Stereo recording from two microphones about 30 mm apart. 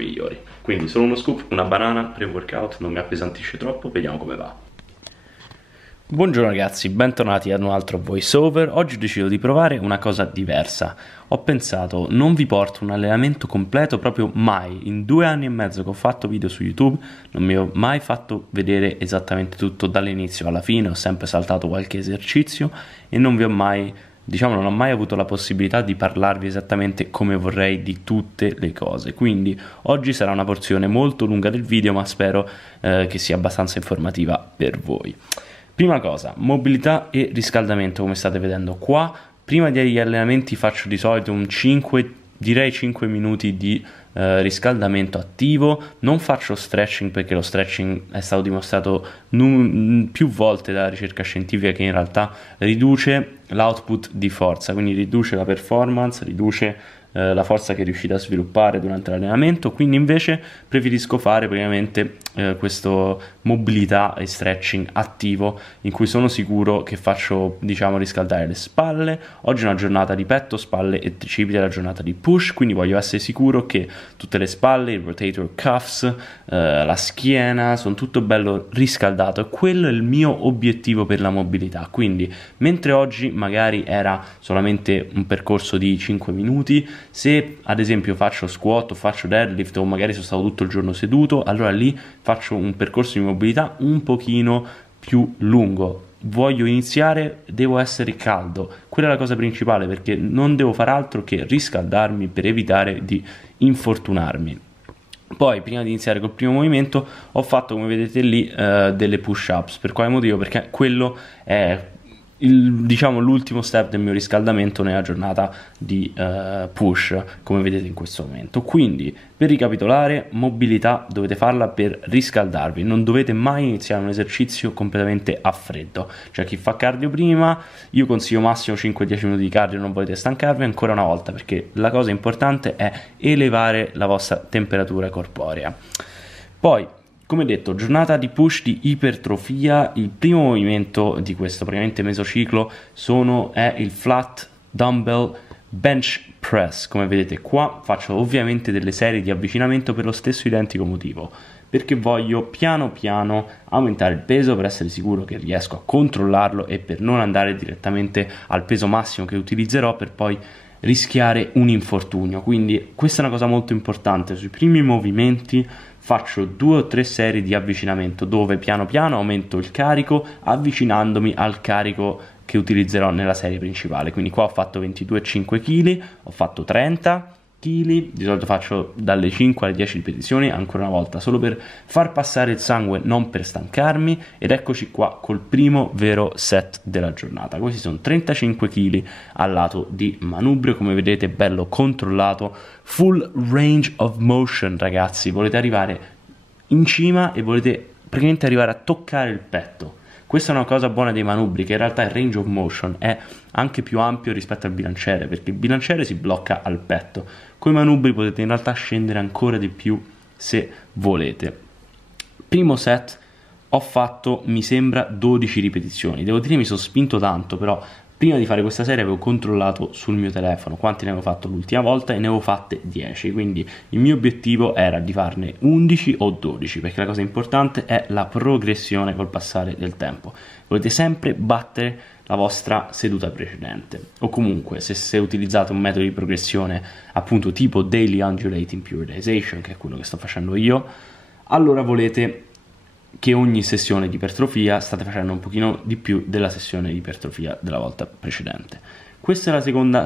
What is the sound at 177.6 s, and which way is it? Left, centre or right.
Speech, left.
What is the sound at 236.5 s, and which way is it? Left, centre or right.
Speech, centre.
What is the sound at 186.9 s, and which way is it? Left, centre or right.
Speech, left.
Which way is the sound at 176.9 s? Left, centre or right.
Centre.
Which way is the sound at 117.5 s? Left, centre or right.
Centre.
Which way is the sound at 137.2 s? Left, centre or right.
Left.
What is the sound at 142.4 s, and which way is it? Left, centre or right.
Speech, centre.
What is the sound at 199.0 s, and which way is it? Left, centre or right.
A man's voice, left.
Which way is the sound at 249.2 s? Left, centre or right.
Left.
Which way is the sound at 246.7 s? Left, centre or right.
Left.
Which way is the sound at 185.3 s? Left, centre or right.
Left.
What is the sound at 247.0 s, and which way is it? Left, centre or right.
Speech, left.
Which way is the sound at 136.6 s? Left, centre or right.
Centre.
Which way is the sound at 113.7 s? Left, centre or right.
Centre.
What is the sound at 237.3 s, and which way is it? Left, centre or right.
Speech, left.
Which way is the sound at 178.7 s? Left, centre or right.
Left.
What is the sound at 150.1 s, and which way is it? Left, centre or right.
Speech, left.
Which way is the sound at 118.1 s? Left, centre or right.
Centre.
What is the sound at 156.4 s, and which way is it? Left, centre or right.
Speech, left.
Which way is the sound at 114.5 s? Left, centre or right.
Centre.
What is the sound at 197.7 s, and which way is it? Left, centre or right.
A man's voice, centre.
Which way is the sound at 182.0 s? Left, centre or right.
Left.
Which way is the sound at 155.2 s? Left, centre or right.
Left.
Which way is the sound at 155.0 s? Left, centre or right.
Centre.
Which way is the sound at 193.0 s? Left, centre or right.
Centre.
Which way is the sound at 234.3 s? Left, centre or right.
Left.